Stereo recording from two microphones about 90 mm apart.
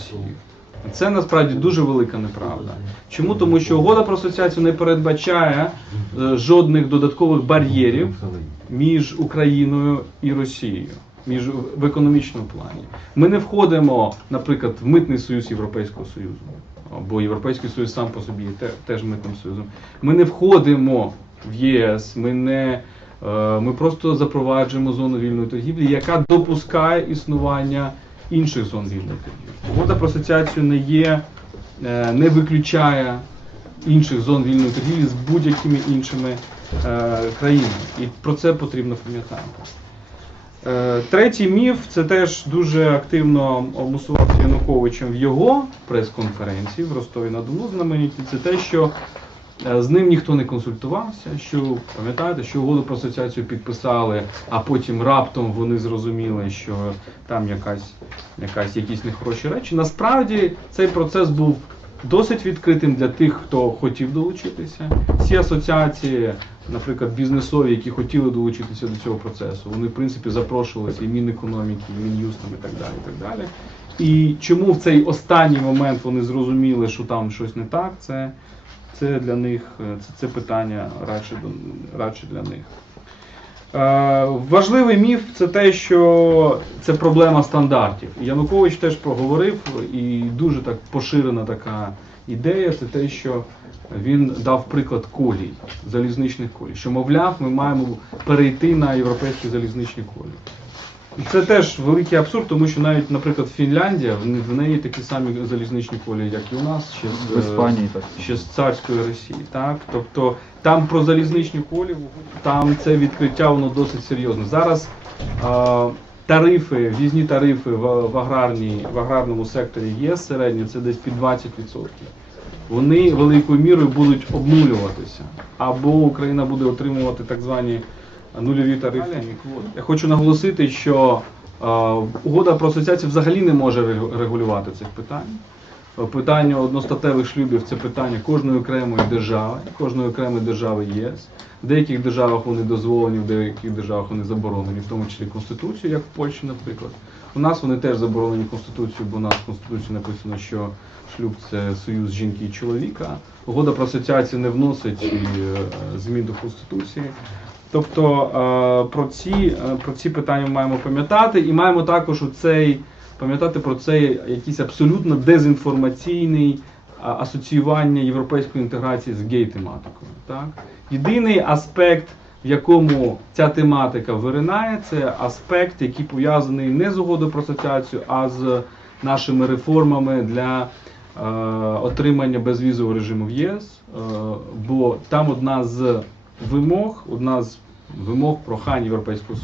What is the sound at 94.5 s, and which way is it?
Speech, 5° left (ahead or behind).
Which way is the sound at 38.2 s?
5° left (ahead or behind).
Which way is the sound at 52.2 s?
10° left (ahead or behind).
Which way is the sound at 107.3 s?
Centre (ahead or behind).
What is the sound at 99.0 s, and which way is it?
Speech, 10° right (ahead or behind).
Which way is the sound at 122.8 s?
5° left (ahead or behind).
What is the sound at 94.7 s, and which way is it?
Speech, 5° left (ahead or behind).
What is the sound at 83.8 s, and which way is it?
Speech, 5° left (ahead or behind).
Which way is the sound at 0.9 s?
5° left (ahead or behind).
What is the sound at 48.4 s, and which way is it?
Speech, 5° left (ahead or behind).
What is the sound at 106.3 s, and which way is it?
Speech, 55° left (ahead or behind).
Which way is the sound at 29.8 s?
5° left (ahead or behind).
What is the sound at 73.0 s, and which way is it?
Speech, 5° left (ahead or behind).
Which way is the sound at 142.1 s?
5° left (ahead or behind).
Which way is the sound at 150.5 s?
10° left (ahead or behind).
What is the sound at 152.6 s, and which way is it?
Speech, 20° left (ahead or behind).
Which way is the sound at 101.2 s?
5° left (ahead or behind).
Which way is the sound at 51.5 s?
45° left (ahead or behind).